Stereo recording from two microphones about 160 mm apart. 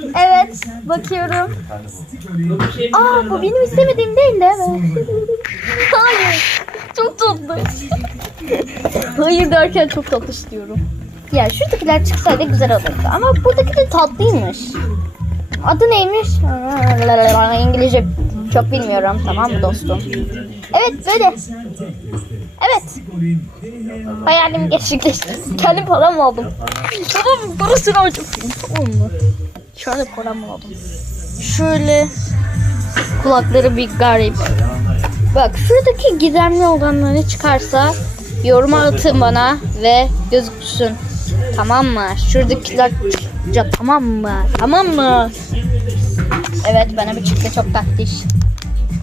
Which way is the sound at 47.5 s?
25° right (ahead or behind).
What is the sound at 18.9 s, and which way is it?
Speech, 25° right (ahead or behind).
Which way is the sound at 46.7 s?
45° right (ahead or behind).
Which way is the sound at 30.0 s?
15° left (ahead or behind).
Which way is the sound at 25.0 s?
20° right (ahead or behind).